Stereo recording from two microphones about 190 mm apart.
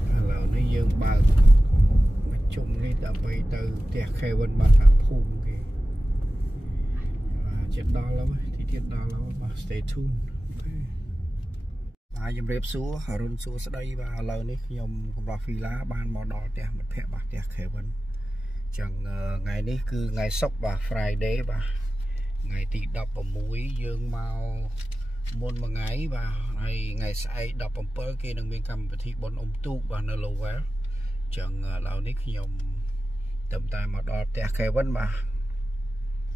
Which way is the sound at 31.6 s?
10° right (ahead or behind).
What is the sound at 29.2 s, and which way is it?
Speech, 10° right (ahead or behind).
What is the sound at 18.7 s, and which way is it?
Speech, 5° right (ahead or behind).